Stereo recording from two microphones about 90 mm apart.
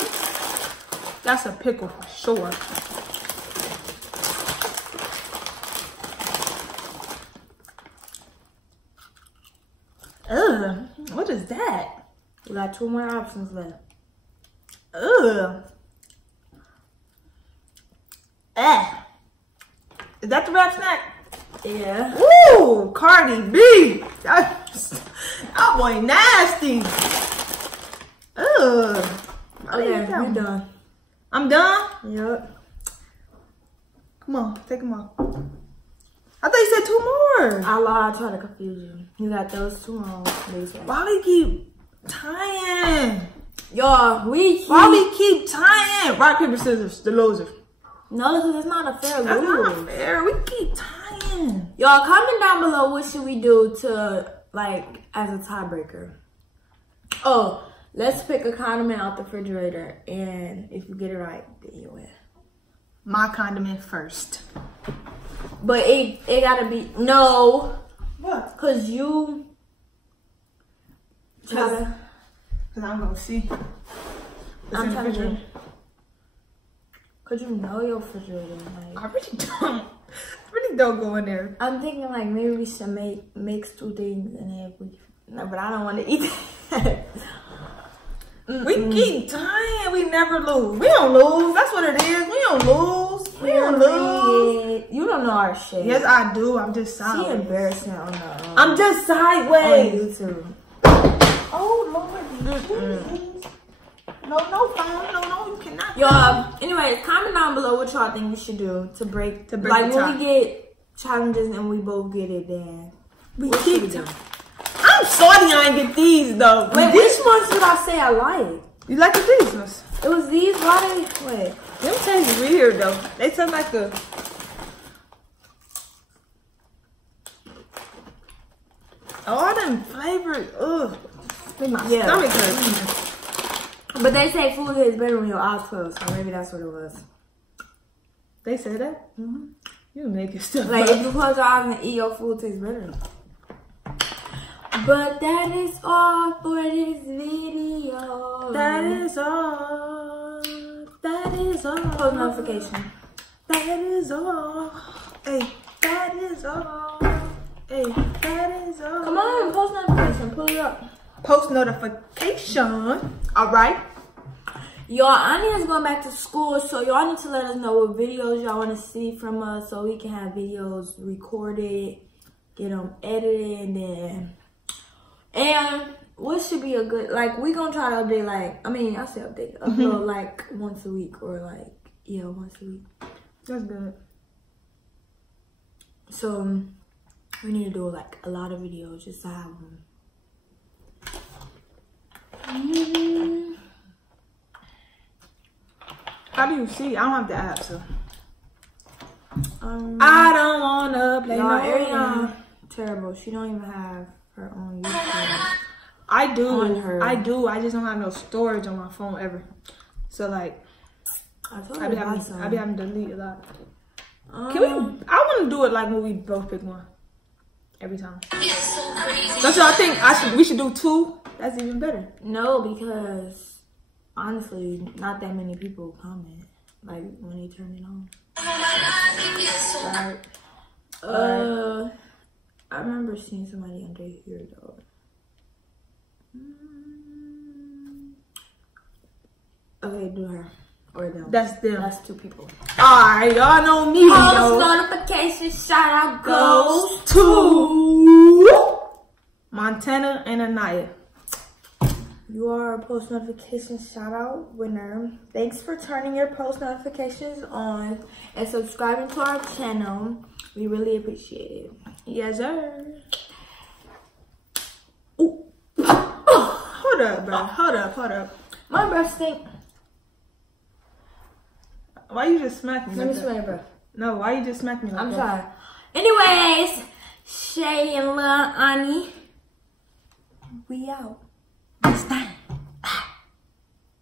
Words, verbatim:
That's a pickle for sure. Ugh, what is that? We got two more options left. Ugh. Ah. Is that the wrap snack? Yeah. Ooh, Cardi B. That's, that boy nasty. Ugh. Okay, we're done. I'm done? Yep. Come on, take them off. I thought you said two more. I lied, I tried to confuse you. You got those two on. Why we keep tying? Y'all, we keep... Why we keep tying? Rock, paper, scissors, the loser. No, because it's not a fair That's rule. That's not fair. We keep tying. Y'all, comment down below what should we do to, like, as a tiebreaker. Oh, let's pick a condiment out the refrigerator. And if you get it right, then you win. My condiment first. But it, it gotta be, no. What? Cause you try to. Cause I'm gonna see. It's I'm telling you. Cause you know your refrigerator. Like, I really don't. I really don't go in there. I'm thinking like maybe we should make mix two things and then we. No, but I don't want to eat that. Mm-mm. We keep tying. We never lose. We don't lose. That's what it is. We don't lose. We don't lose. You don't know our shit. Yes, I do. I'm just sideways. She embarrassing on the. Um, I'm just sideways. On YouTube. Oh Lord. Mm-mm. No, no, phone. No, no, you cannot. Y'all. Anyways, comment down below what y'all think we should do to break to break like the when we get challenges and we both get it. Then we what keep. We do? I'm sorry I didn't get these though. Wait, which ones did I say I like? You like the these ones? It was these. Why they? Wait. Them taste weird though. They taste like a. All them flavored. Ugh. Make my yeah. stomach hurt. But they say food is better when your eyes closed, so maybe that's what it was. They say that? Mm-hmm. You make it stuff like up. If you close your eyes and eat, your food tastes better. But that is all for this video. That is all. That is all. Post notification. That is all. Hey, that is all. Hey, that is all. Come on, post notification. Pull it up. Post notification. All right. Y'all, Ania's going back to school, so y'all need to let us know what videos y'all want to see from us so we can have videos recorded, get them edited, and then... And what should be a good, like, we gonna try to update, like, I mean, I say update, upload, mm-hmm. like, once a week, or, like, yeah, once a week. That's good. So, we need to do, like, a lot of videos, just to have them. Mm-hmm. How do you see? I don't have the app, so. Um, I don't wanna play no Ariana. Terrible. She don't even have her own YouTube. I do. On her. I do. I just don't have no storage on my phone ever. So like, I told I be having, I be having to delete a lot. Um, Can we? I want to do it like when we both pick one every time. Don't y'all think I should? We should do two. That's even better. No, because honestly, not that many people comment like when they turn it on. Right. Uh. I remember seeing somebody under here though. Mm. Okay, do her or them. That's them. That's two people. Alright, y'all know me. Post notification shout out goes to Montana and Anaya. You are a post notification shout out winner. Thanks for turning your post notifications on and subscribing to our channel. We really appreciate it. Yes, sir. Ooh. Hold up, bro. Hold up, hold up. My breath stink. Why you just smack me? Let like me smell your breath. No, why you just smack me like I'm that? I'm sorry. Anyways, Shay and Lil Ani, we out. It's time.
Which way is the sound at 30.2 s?
25° right (ahead or behind).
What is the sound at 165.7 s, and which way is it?
A woman's voice, 30° right (ahead or behind).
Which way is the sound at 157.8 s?
25° right (ahead or behind).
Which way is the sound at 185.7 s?
25° right (ahead or behind).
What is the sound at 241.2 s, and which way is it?
A woman's voice, centre (ahead or behind).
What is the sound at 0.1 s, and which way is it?
Coin, 25° right (ahead or behind).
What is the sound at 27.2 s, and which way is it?
Bird, 20° right (ahead or behind).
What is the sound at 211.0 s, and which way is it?
Whispering, 25° right (ahead or behind).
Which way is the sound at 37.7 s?
25° right (ahead or behind).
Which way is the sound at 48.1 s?
25° right (ahead or behind).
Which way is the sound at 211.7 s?
Centre (ahead or behind).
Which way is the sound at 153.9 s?
10° left (ahead or behind).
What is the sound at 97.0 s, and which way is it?
A woman's voice, 25° right (ahead or behind).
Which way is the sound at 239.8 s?
20° right (ahead or behind).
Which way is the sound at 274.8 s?
15° right (ahead or behind).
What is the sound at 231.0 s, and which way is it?
Speech, 20° right (ahead or behind).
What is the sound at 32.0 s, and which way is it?
A woman's voice, 25° right (ahead or behind).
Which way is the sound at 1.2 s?
Centre (ahead or behind).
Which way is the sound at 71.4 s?
25° right (ahead or behind).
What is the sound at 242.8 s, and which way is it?
A woman's voice, centre (ahead or behind).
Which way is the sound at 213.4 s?
20° right (ahead or behind).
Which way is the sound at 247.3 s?
20° right (ahead or behind).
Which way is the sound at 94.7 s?
25° right (ahead or behind).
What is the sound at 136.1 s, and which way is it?
Speech, 10° right (ahead or behind).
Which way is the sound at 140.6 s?
30° right (ahead or behind).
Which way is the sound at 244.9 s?
25° right (ahead or behind).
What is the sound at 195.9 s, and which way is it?
Typing, 15° right (ahead or behind).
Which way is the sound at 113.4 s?
5° left (ahead or behind).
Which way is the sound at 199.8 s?
Centre (ahead or behind).